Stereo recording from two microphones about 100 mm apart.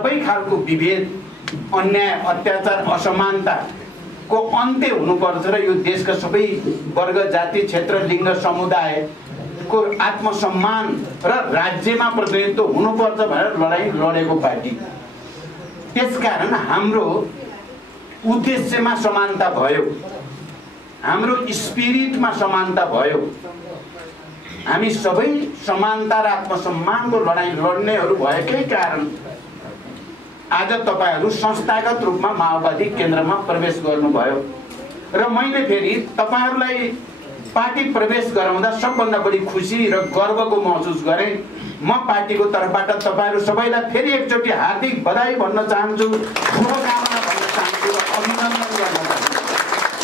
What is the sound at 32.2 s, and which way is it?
A man's voice, 20° left (ahead or behind).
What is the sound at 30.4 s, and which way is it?
A man's voice, 25° left (ahead or behind).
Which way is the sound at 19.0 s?
30° left (ahead or behind).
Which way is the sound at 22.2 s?
20° left (ahead or behind).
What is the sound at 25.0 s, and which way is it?
A man's voice, 20° left (ahead or behind).